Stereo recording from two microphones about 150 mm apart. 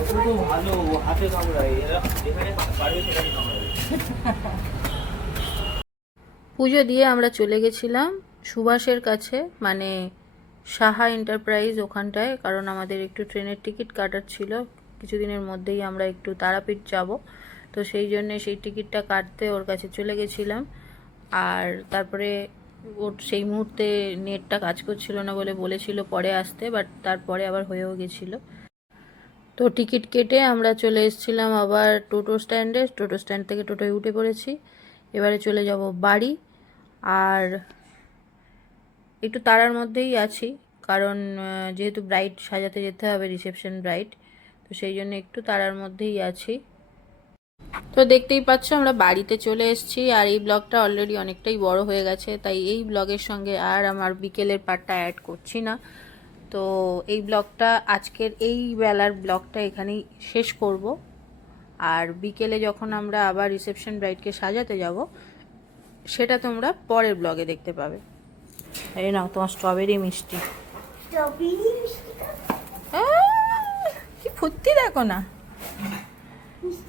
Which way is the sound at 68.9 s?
5° left (ahead or behind).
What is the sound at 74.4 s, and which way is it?
A woman's voice, 5° left (ahead or behind).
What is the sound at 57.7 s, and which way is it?
Speech, 20° left (ahead or behind).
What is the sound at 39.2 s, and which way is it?
A woman's voice, 15° left (ahead or behind).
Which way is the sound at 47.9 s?
35° left (ahead or behind).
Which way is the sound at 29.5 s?
25° left (ahead or behind).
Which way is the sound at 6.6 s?
30° left (ahead or behind).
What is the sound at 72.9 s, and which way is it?
Dog, 10° left (ahead or behind).